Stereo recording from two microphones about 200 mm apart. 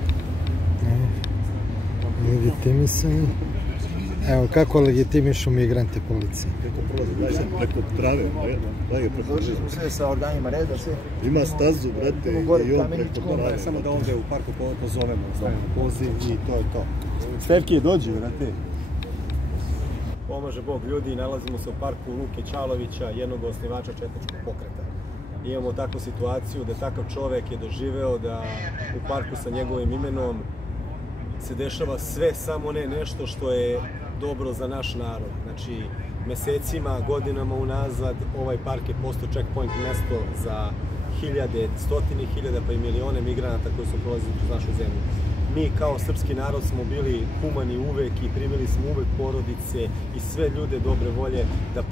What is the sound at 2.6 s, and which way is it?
Speech, 5° left (ahead or behind).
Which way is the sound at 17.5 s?
25° right (ahead or behind).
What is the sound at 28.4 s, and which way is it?
Speech, 40° right (ahead or behind).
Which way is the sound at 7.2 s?
50° right (ahead or behind).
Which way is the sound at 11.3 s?
55° right (ahead or behind).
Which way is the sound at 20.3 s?
10° right (ahead or behind).